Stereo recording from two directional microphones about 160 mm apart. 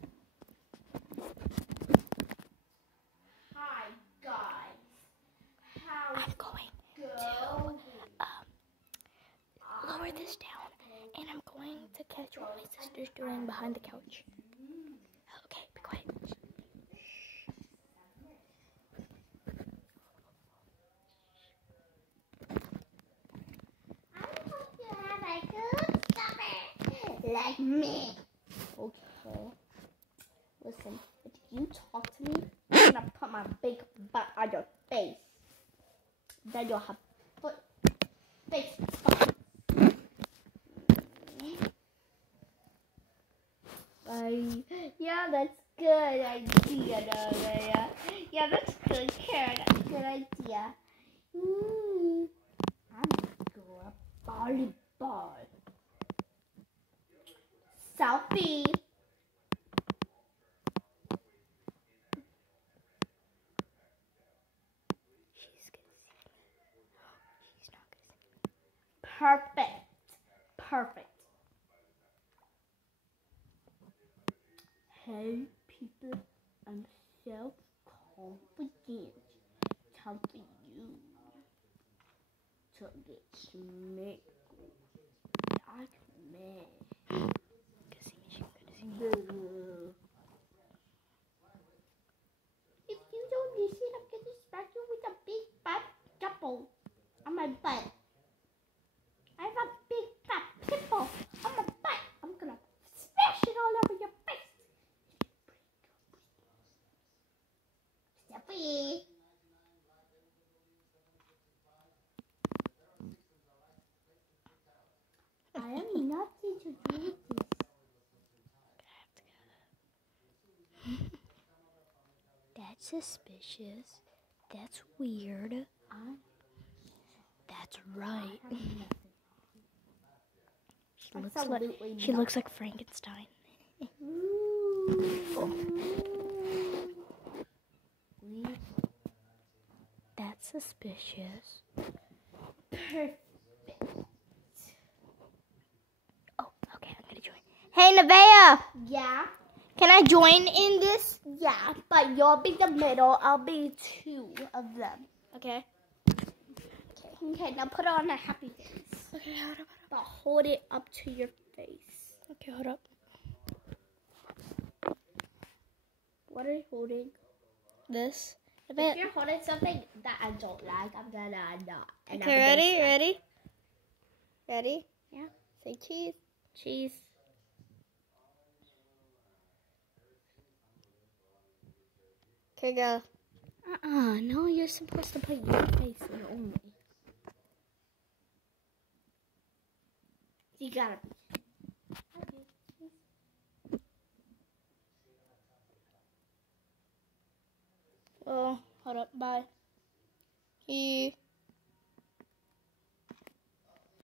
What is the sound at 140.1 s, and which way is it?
Speech, 15° right (ahead or behind).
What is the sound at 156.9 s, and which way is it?
A child's voice, 20° left (ahead or behind).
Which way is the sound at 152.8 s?
10° right (ahead or behind).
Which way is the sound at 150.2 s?
45° right (ahead or behind).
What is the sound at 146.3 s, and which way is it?
Whispering, 10° right (ahead or behind).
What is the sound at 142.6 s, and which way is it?
Cough, centre (ahead or behind).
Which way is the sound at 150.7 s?
20° right (ahead or behind).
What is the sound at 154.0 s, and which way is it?
A child's voice, 40° left (ahead or behind).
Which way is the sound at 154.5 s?
20° left (ahead or behind).